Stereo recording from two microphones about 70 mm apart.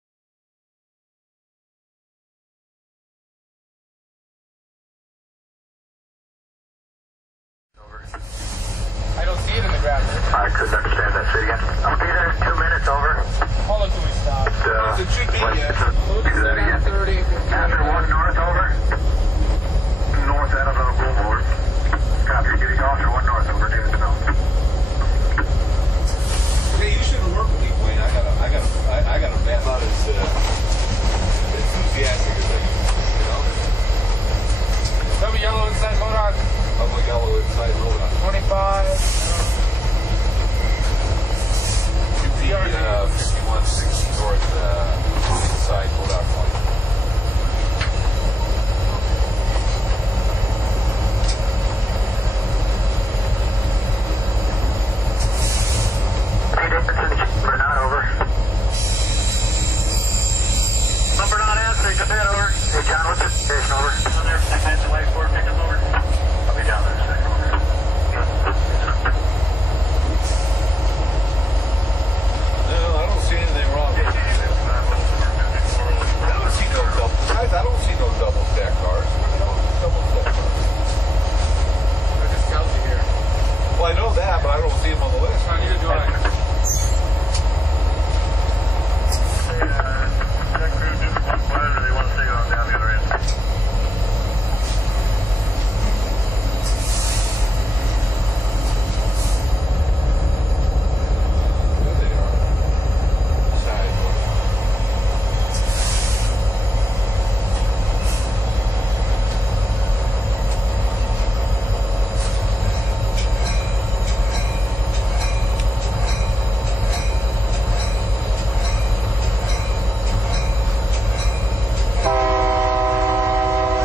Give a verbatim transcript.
I don't see it in the graph. I couldn't understand that. Say it again. I'll be there in two minutes, over. How long till we stop? Uh, it should be, yeah. Do that again. thirty. After one north, over. North out of the boulevard. Copy, getting off to one north, over. David Snow. Okay, you shouldn't work with me, Wayne. I got a, I got a, I, I got a bad. Not as uh, enthusiastic as I used to, you know? Double yellow inside Modoc. Double yellow inside Modoc. twenty-five. U P uh, fifty-one sixty north uh, inside Modoc one. Hey, Dickinson, Bernard, over. Oh, Bernard, answer, just head over. Hey, John, what's the station, over? Down there, that's the way four, pick us over. I'll be down there in a second. No, I don't see anything wrong with it. I don't see no double. Guys, I don't see no double stack cars. Where the hell is double stack cars? They're just counting here. Well, I know that, but I don't see them on the list. Neither do I. Hey, uh, that crew just one fire, or they want to take it on down the other end?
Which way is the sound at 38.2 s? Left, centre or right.
Right.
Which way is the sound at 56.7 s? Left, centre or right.
Left.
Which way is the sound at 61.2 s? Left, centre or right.
Left.